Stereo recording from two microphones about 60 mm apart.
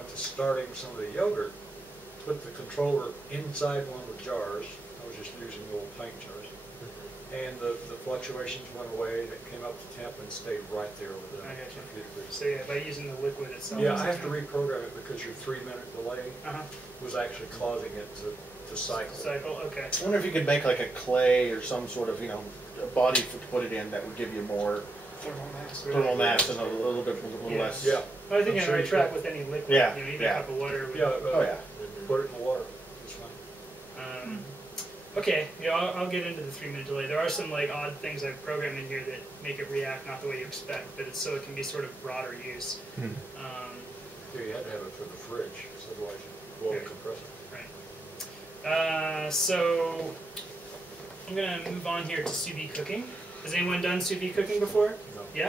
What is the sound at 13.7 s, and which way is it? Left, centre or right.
Speech, centre.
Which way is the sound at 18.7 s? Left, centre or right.
Centre.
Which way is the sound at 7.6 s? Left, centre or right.
Centre.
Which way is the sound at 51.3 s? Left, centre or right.
Centre.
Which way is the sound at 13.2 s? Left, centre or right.
Left.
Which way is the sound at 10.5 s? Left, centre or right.
Centre.